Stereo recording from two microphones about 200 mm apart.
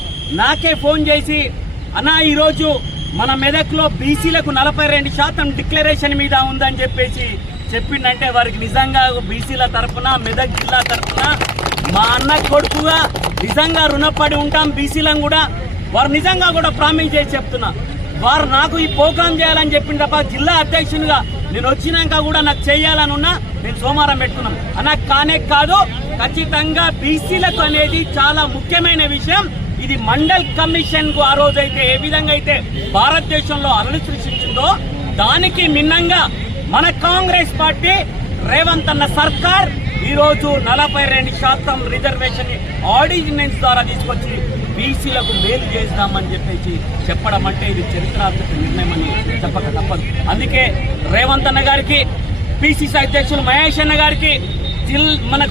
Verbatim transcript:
నాకే ఫోన్ చేసి అన్నా ఈరోజు మన మెదక్లో బీసీలకు నలభై రెండు శాతం డిక్లరేషన్ మీద ఉందని చెప్పేసి చెప్పిందంటే వారికి నిజంగా బీసీల తరఫున మెదక్ జిల్లా తరఫున మా అన్న కొడుకుగా నిజంగా రుణపడి ఉంటాం. బీసీలను కూడా వారు నిజంగా కూడా ప్రామిస్ చేసి చెప్తున్నా, వారు నాకు ఈ ప్రోగ్రాం చేయాలని చెప్పిన తప్ప జిల్లా అధ్యక్షునిగా నేను వచ్చినాక కూడా నాకు చేయాలని ఉన్నా నేను సోమవారం పెట్టుకున్నాం అన్న. కానే కాదు, ఖచ్చితంగా బీసీలకు అనేది చాలా ముఖ్యమైన విషయం. ఇది మండల్ కమిషన్ కు ఆ రోజైతే ఏ విధంగా అయితే భారతదేశంలో అలలు సృష్టించిందో దానికి మిన్నంగా మన కాంగ్రెస్ పార్టీ రేవంత్ అన్న సర్కార్ ఈరోజు నలభై రెండు శాతం రిజర్వేషన్ ఆర్డినెన్స్ ద్వారా తీసుకొచ్చి బీసీలకు మేలు చేద్దామని చెప్పేసి చెప్పడం అంటే ఇది చరిత్రాత్మక నిర్ణయం అని చెప్పక తప్పదు. అందుకే రేవంత్ అన్న గారికి, పిసిసి అధ్యక్షులు మహేష్ అన్న గారికి, మన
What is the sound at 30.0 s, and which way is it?
Speech, 10° right (ahead or behind).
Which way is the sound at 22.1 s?
10° right (ahead or behind).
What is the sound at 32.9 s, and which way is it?
Speech, 10° right (ahead or behind).